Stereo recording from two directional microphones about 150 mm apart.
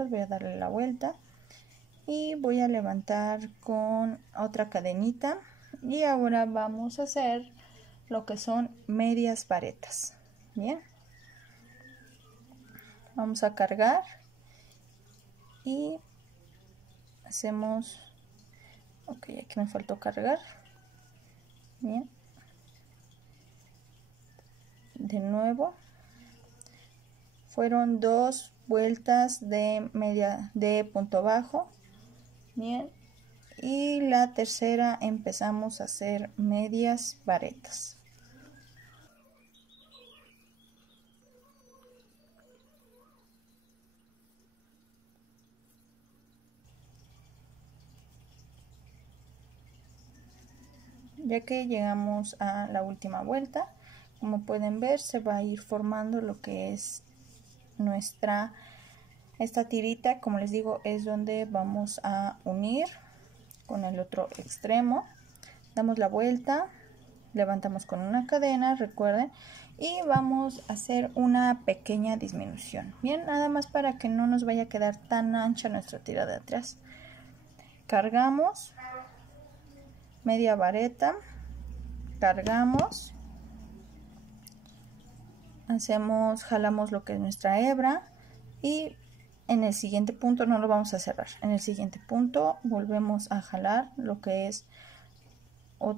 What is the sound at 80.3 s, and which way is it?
Speech, 20° right (ahead or behind).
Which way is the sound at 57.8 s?
25° right (ahead or behind).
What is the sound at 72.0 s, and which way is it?
Speech, 15° right (ahead or behind).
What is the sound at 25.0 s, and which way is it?
Speech, 25° right (ahead or behind).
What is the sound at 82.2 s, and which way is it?
Speech, 20° right (ahead or behind).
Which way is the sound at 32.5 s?
Centre (ahead or behind).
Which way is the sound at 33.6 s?
20° right (ahead or behind).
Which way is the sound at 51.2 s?
20° right (ahead or behind).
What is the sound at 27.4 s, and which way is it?
Speech, 25° right (ahead or behind).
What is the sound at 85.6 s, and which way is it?
Speech, 20° right (ahead or behind).